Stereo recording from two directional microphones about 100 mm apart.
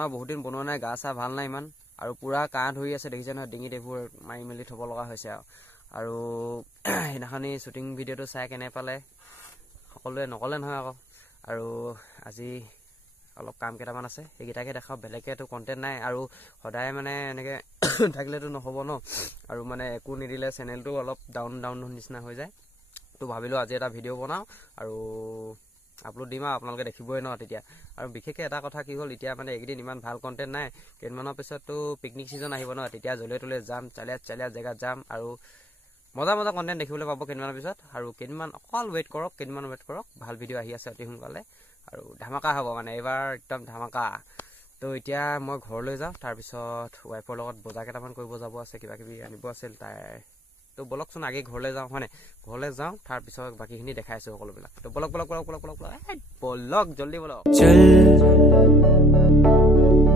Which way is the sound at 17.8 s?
35° left (ahead or behind).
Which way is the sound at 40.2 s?
20° left (ahead or behind).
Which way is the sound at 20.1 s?
30° left (ahead or behind).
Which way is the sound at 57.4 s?
Centre (ahead or behind).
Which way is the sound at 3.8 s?
20° left (ahead or behind).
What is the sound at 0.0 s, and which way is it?
Speech, 20° left (ahead or behind).